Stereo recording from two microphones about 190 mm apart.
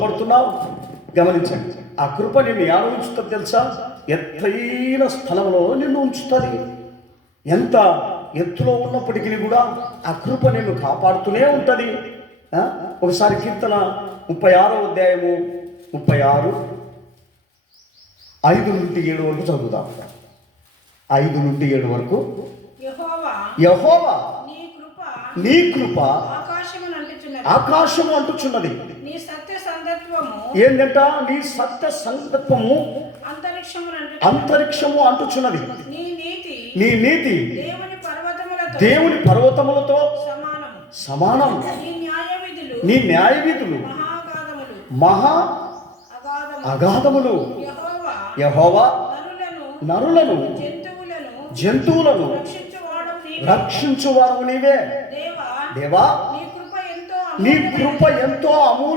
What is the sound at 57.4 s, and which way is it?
A man's voice, 40° left (ahead or behind).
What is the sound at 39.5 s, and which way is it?
Music, 40° left (ahead or behind).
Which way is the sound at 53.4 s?
40° left (ahead or behind).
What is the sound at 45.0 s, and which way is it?
A man's voice, 40° left (ahead or behind).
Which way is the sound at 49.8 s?
40° left (ahead or behind).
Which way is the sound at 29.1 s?
40° left (ahead or behind).